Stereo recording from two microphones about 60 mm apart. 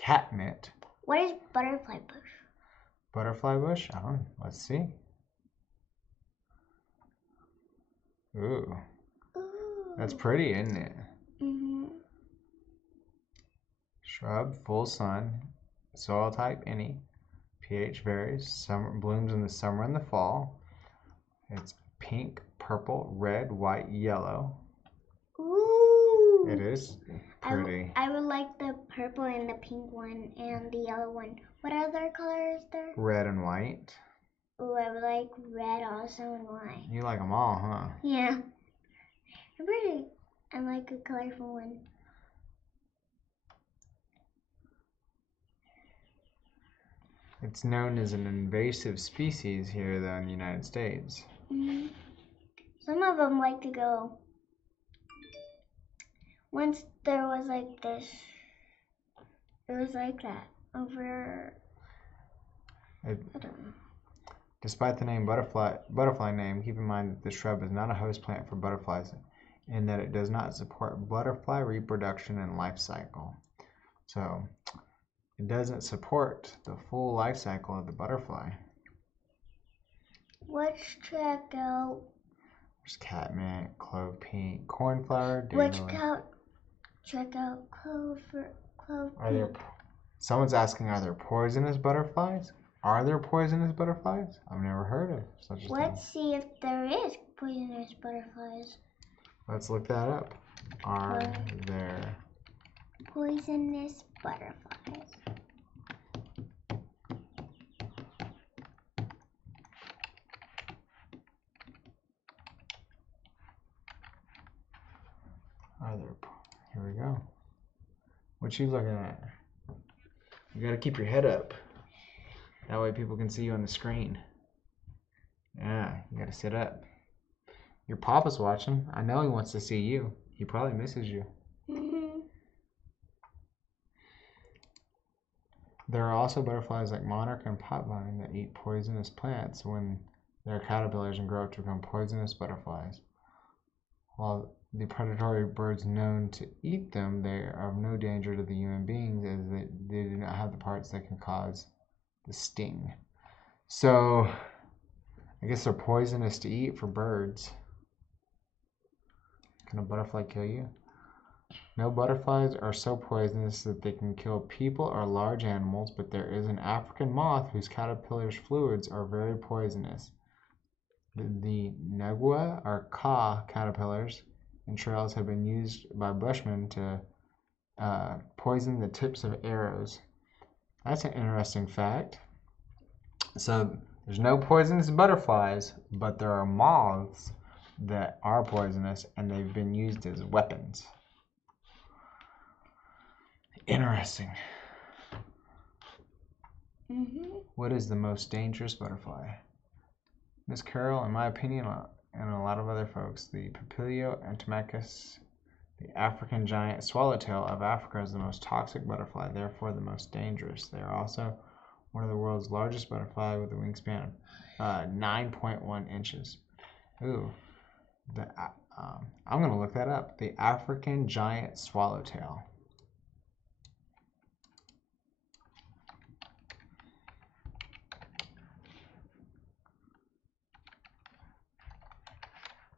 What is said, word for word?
Catmint. What is butterfly bush? Butterfly bush? I don't know. Let's see. Ooh. Ooh. That's pretty, isn't it? Mm-hmm. Shrub, full sun, soil type any, pH varies, summer blooms in the summer and the fall. It's pink, purple, red, white, yellow. Ooh. It is pretty. I, I would like the purple and the pink one and the yellow one. What other colors there? Red and white. Ooh, I would like red also and white. You like them all, huh? Yeah. They're pretty. I like a colorful one. It's known as an invasive species here, though, in the United States. Mm-hmm. Some of them like to go. Once there was like this. It was like that over. It, I don't know. Despite the name butterfly, butterfly name, keep in mind that the shrub is not a host plant for butterflies, in that it does not support butterfly reproduction and life cycle. So, it doesn't support the full life cycle of the butterfly. Let's check out. There's catmint, clove pink, cornflower. Let's out, check out clover, clove pink. Are there, someone's asking, are there poisonous butterflies? Are there poisonous butterflies? I've never heard of such a thing. Let's see if there is poisonous butterflies. Let's look that up. Are what? there poisonous butterflies? Are there? Here we go. What you looking at? You gotta keep your head up. That way people can see you on the screen. Yeah, you gotta sit up. Your papa's watching. I know he wants to see you. He probably misses you. Mm-hmm. There are also butterflies like monarch and potvine that eat poisonous plants when they're caterpillars and grow up to become poisonous butterflies. While the predatory birds known to eat them, they are of no danger to the human beings, as they, they do not have the parts that can cause the sting. So, I guess they're poisonous to eat for birds. Can a butterfly kill you? No butterflies are so poisonous that they can kill people or large animals, but there is an African moth whose caterpillar's fluids are very poisonous. The, the Negua or Ka caterpillars and trails have been used by bushmen to uh, poison the tips of arrows. That's an interesting fact. So there's no poisonous butterflies, but there are moths that are poisonous, and they've been used as weapons. Interesting. Mm-hmm. What is the most dangerous butterfly? Miss Carol, in my opinion, and a lot of other folks, the Papilio entomicus, the African giant swallowtail of Africa, is the most toxic butterfly, therefore the most dangerous. They are also one of the world's largest butterfly with a wingspan of uh, nine point one inches. Ooh, the, um, I'm going to look that up. The African giant swallowtail.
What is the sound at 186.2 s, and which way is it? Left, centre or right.
Speech, centre.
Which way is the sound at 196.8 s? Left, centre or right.
Centre.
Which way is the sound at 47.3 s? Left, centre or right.
Centre.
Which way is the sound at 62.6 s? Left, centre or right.
Centre.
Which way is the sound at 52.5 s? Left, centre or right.
Centre.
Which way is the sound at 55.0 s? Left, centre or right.
Centre.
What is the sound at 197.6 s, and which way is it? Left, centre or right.
Speech, centre.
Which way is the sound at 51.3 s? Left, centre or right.
Centre.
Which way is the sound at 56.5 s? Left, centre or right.
Centre.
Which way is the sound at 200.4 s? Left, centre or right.
Centre.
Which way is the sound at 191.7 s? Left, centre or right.
Centre.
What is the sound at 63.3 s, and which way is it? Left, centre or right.
Speech, centre.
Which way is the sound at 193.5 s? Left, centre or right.
Centre.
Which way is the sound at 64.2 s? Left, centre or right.
Centre.